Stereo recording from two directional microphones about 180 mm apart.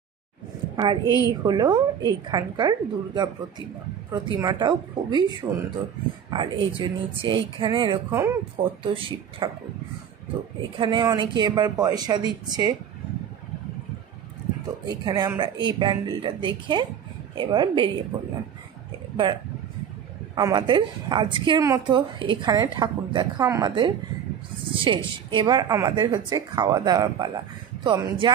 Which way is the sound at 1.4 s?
20° right (ahead or behind).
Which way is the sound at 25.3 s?
25° right (ahead or behind).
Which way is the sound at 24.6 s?
30° right (ahead or behind).